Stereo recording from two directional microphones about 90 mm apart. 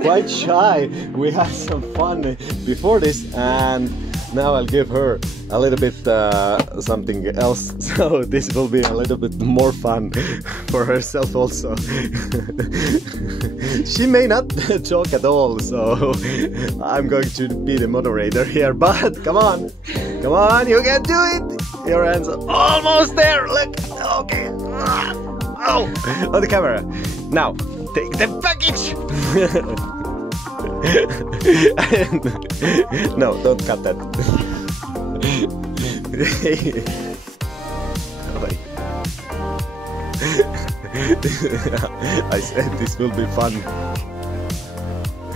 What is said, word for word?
Quite shy. We had some fun before this, and now I'll give her a little bit uh, something else, so this will be a little bit more fun for herself also. She may not talk at all, so I'm going to be the moderator here, but come on, come on, you can do it! Your hands are almost there, look, okay, oh, on the camera. Now, take the package! No, don't cut that. I said this will be fun.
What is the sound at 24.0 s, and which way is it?
Music, 70° right (ahead or behind).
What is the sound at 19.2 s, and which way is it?
Speech, 50° right (ahead or behind).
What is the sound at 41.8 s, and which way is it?
Speech, 50° right (ahead or behind).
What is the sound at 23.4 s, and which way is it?
Music, 40° right (ahead or behind).